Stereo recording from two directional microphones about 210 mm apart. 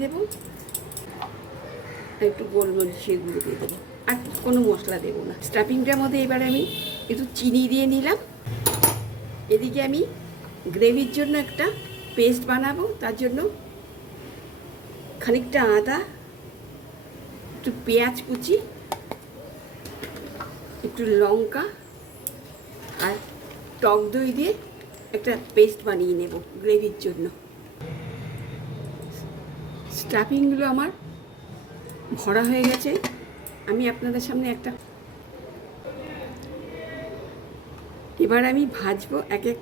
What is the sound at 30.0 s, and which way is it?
A woman's voice, 50° right (ahead or behind).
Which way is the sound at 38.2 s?
55° right (ahead or behind).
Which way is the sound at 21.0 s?
55° right (ahead or behind).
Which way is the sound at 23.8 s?
55° right (ahead or behind).